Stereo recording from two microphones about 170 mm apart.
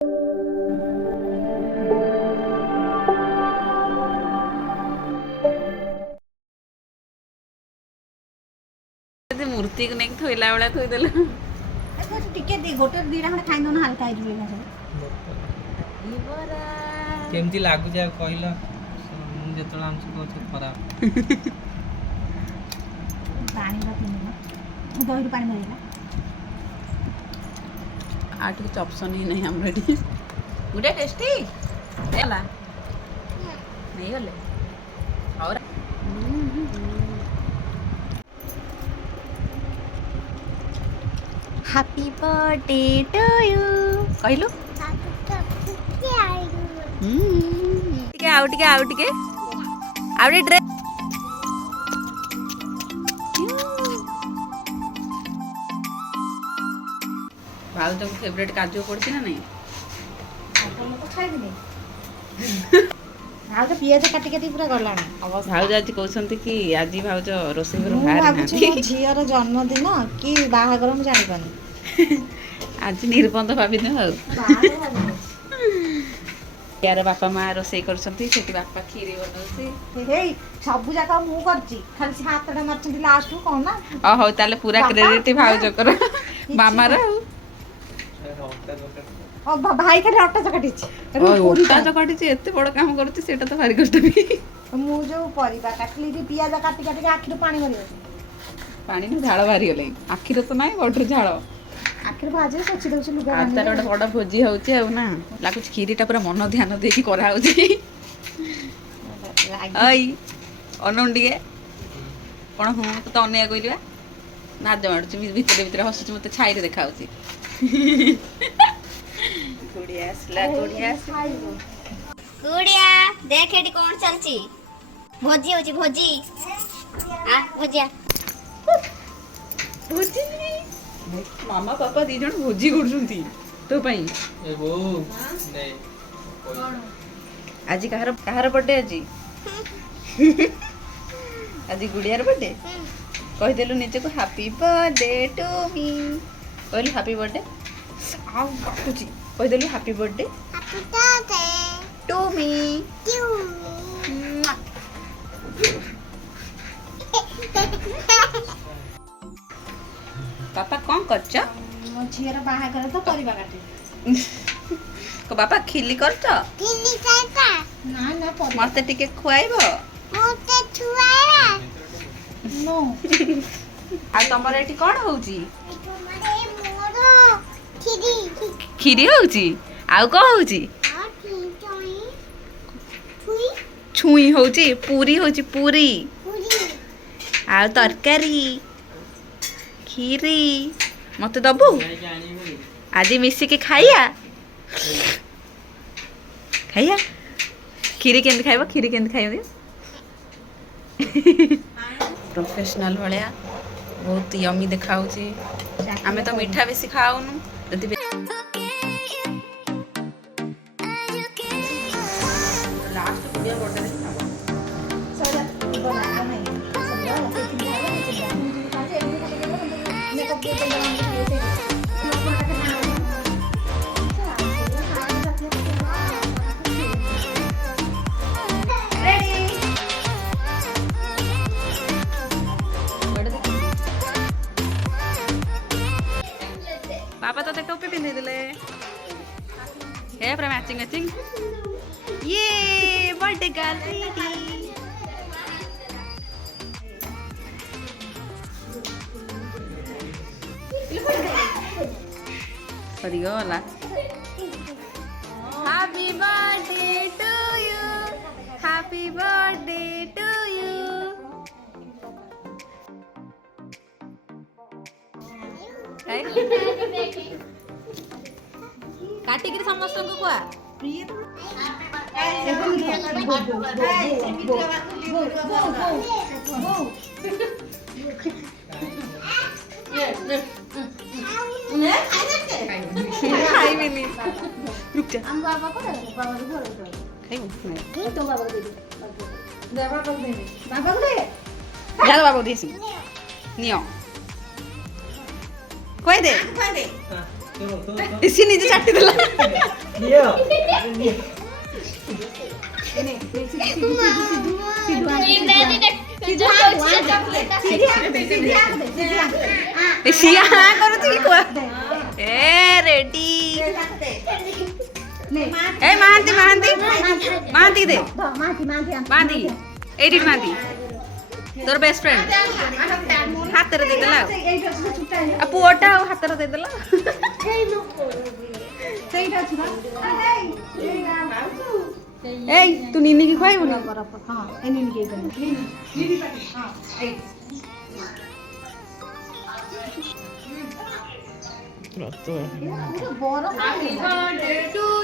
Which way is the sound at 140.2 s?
5° left (ahead or behind).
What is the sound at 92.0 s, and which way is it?
A woman's voice, 45° left (ahead or behind).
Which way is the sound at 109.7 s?
20° left (ahead or behind).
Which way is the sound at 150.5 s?
15° right (ahead or behind).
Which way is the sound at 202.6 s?
10° left (ahead or behind).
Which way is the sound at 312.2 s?
5° left (ahead or behind).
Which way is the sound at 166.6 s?
20° right (ahead or behind).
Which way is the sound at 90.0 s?
45° left (ahead or behind).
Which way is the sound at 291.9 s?
5° left (ahead or behind).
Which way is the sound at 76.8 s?
40° right (ahead or behind).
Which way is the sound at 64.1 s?
45° right (ahead or behind).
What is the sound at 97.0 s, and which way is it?
A woman's voice, 40° left (ahead or behind).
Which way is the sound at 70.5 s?
55° right (ahead or behind).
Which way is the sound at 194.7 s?
20° right (ahead or behind).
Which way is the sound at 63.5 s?
75° right (ahead or behind).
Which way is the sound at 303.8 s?
55° right (ahead or behind).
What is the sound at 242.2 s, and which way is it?
Music, centre (ahead or behind).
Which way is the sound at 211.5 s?
Centre (ahead or behind).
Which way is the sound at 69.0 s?
60° right (ahead or behind).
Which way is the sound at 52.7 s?
55° left (ahead or behind).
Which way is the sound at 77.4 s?
10° right (ahead or behind).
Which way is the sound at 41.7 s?
75° left (ahead or behind).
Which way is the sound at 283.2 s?
5° left (ahead or behind).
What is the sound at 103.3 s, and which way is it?
Speech, 25° left (ahead or behind).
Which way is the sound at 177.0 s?
50° right (ahead or behind).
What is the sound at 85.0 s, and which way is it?
A woman's voice, 15° left (ahead or behind).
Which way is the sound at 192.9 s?
Centre (ahead or behind).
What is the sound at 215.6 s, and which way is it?
Music, centre (ahead or behind).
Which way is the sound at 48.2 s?
10° right (ahead or behind).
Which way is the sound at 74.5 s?
15° right (ahead or behind).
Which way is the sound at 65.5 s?
Centre (ahead or behind).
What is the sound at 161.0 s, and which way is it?
A woman's voice, 5° left (ahead or behind).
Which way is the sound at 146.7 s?
Centre (ahead or behind).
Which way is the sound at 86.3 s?
50° left (ahead or behind).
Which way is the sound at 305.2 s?
40° right (ahead or behind).